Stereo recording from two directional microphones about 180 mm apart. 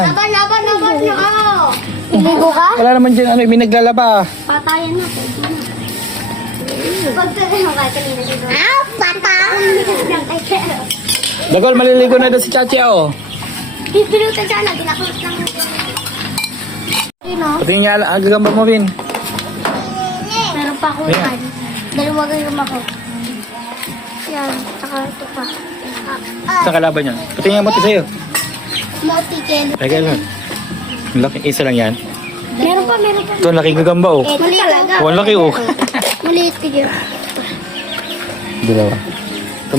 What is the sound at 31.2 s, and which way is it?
Speech, 5° left (ahead or behind).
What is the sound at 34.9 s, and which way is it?
Speech, centre (ahead or behind).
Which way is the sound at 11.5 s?
30° right (ahead or behind).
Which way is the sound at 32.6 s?
45° right (ahead or behind).